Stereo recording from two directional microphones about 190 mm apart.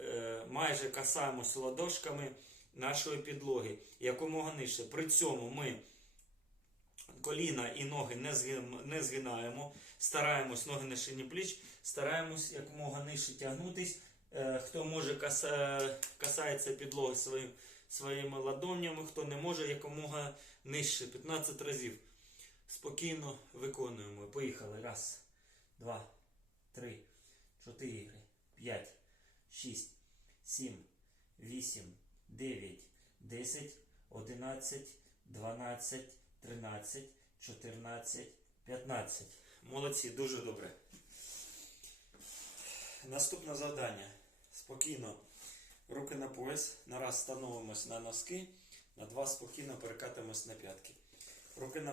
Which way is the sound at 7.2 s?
5° left (ahead or behind).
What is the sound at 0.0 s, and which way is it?
Speech, 10° left (ahead or behind).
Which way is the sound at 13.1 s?
20° right (ahead or behind).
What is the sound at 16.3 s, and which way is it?
Speech, 10° left (ahead or behind).